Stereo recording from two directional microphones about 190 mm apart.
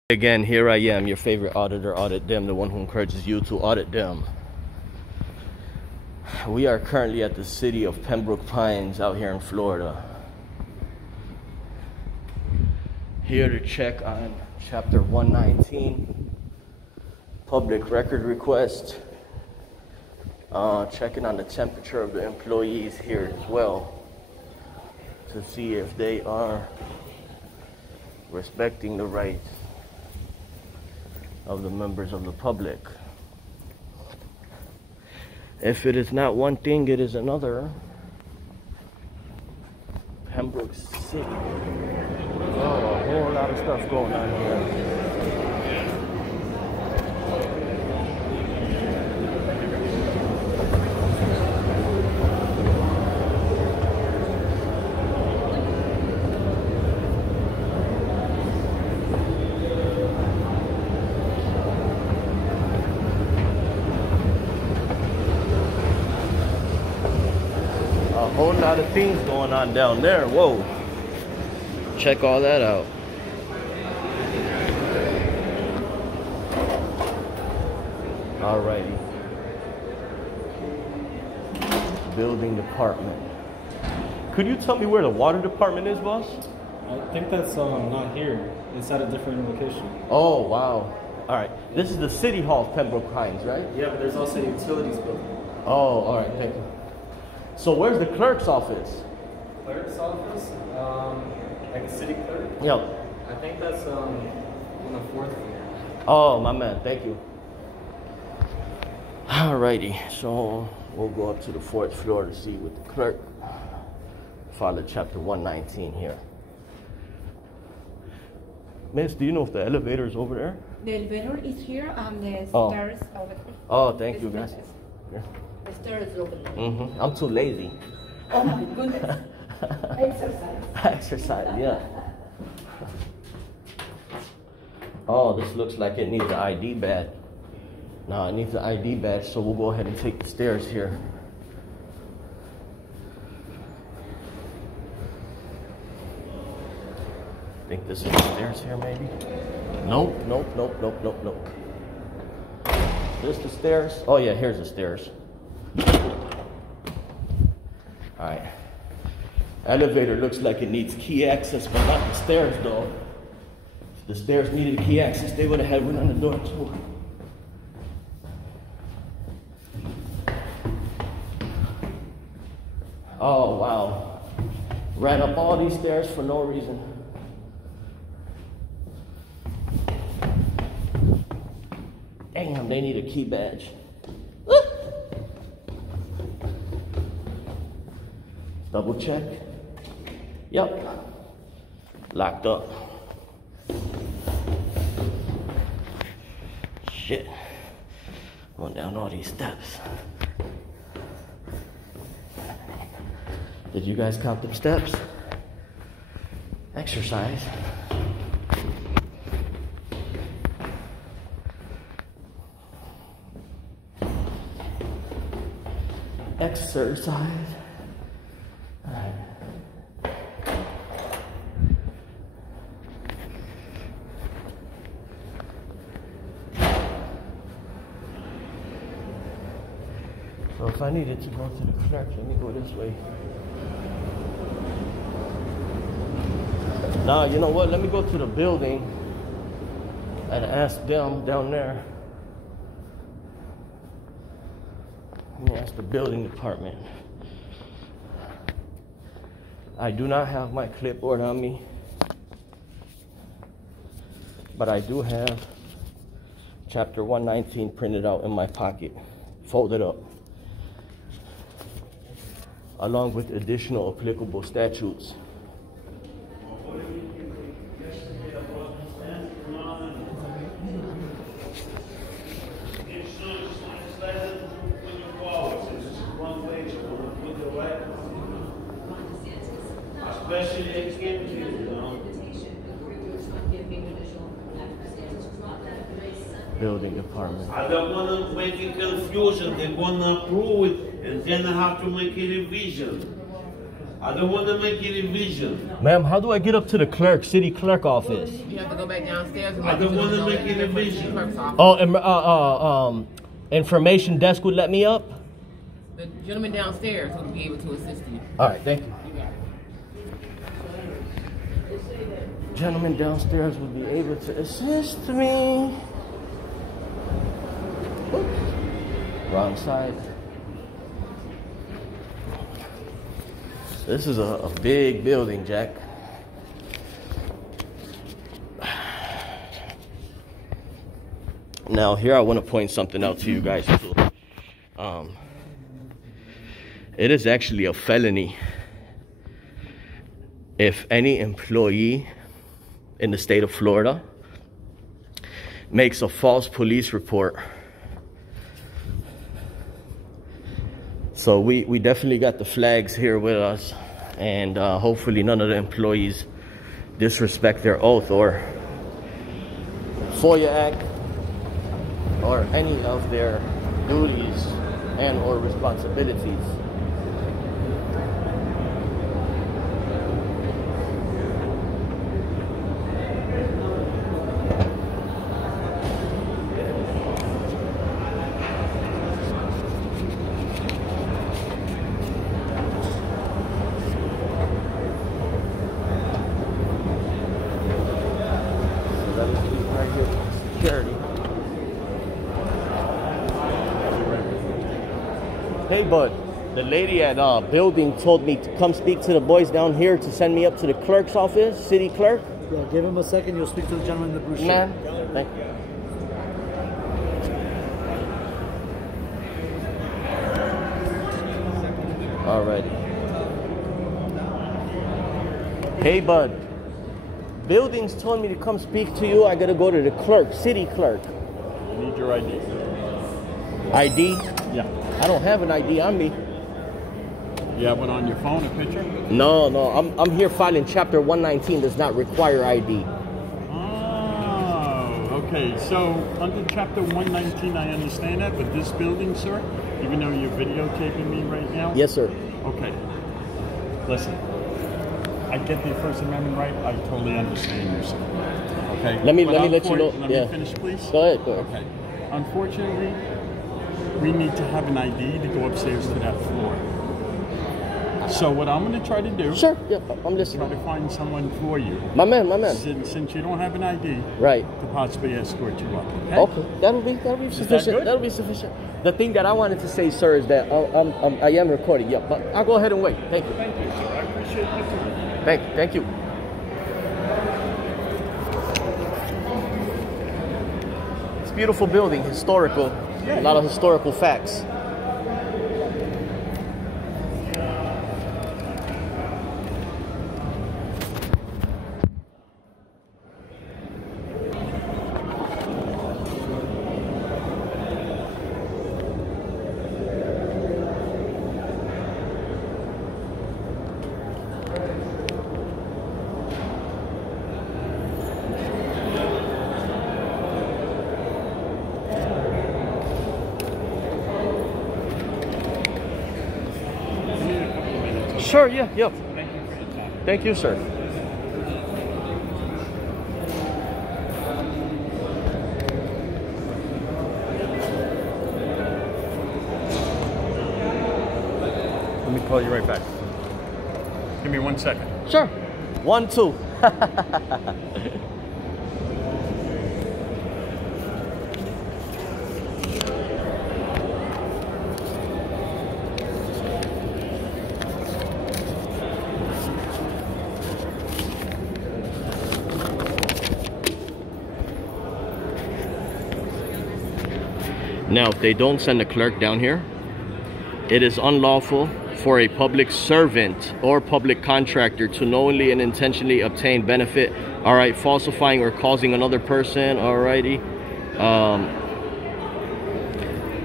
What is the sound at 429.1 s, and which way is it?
Speech, 10° left (ahead or behind).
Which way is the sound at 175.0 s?
25° left (ahead or behind).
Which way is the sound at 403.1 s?
40° right (ahead or behind).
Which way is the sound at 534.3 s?
15° right (ahead or behind).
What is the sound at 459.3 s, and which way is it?
Speech, 20° left (ahead or behind).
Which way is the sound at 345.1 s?
Centre (ahead or behind).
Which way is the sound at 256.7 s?
25° left (ahead or behind).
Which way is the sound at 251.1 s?
30° left (ahead or behind).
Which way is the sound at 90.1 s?
20° left (ahead or behind).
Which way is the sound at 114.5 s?
15° left (ahead or behind).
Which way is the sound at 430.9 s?
20° left (ahead or behind).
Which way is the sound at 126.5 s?
5° left (ahead or behind).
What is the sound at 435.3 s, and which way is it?
Speech, 5° left (ahead or behind).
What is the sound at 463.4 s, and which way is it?
Speech, 5° right (ahead or behind).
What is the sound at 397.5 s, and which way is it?
Speech, 25° left (ahead or behind).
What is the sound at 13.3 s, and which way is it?
Speech, 5° left (ahead or behind).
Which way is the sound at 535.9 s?
5° left (ahead or behind).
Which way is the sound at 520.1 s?
5° left (ahead or behind).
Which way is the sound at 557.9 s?
10° right (ahead or behind).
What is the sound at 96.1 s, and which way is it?
A man's voice, 25° left (ahead or behind).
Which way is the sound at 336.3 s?
5° left (ahead or behind).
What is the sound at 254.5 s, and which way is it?
Speech, 20° left (ahead or behind).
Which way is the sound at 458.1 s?
5° right (ahead or behind).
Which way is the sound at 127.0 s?
20° left (ahead or behind).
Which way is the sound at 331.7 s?
15° right (ahead or behind).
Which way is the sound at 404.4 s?
25° left (ahead or behind).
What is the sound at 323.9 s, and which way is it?
Speech, 5° left (ahead or behind).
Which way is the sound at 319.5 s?
20° left (ahead or behind).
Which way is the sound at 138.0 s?
25° left (ahead or behind).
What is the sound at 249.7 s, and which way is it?
Speech, 15° left (ahead or behind).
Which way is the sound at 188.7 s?
30° left (ahead or behind).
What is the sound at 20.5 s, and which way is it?
Speech, centre (ahead or behind).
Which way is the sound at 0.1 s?
Centre (ahead or behind).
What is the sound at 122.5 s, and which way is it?
Speech, 20° left (ahead or behind).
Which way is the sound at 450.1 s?
20° left (ahead or behind).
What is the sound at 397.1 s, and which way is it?
Speech, 45° left (ahead or behind).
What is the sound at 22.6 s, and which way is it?
Speech, 5° right (ahead or behind).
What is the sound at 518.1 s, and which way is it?
Speech, 5° left (ahead or behind).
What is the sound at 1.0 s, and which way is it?
Speech, 15° left (ahead or behind).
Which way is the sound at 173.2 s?
30° left (ahead or behind).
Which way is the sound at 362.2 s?
20° left (ahead or behind).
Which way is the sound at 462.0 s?
20° left (ahead or behind).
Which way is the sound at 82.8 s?
15° left (ahead or behind).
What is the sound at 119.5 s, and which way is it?
Speech, 10° left (ahead or behind).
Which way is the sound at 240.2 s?
20° left (ahead or behind).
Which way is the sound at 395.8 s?
20° left (ahead or behind).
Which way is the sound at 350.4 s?
20° right (ahead or behind).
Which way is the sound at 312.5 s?
15° left (ahead or behind).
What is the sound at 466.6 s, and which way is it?
Speech, 20° left (ahead or behind).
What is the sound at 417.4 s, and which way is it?
Speech, 20° left (ahead or behind).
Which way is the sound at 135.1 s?
25° left (ahead or behind).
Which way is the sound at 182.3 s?
30° left (ahead or behind).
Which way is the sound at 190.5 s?
25° left (ahead or behind).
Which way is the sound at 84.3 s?
10° left (ahead or behind).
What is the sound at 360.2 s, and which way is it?
Speech, 25° left (ahead or behind).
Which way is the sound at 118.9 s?
10° left (ahead or behind).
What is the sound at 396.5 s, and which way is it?
A man's voice, 30° left (ahead or behind).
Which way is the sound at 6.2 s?
5° left (ahead or behind).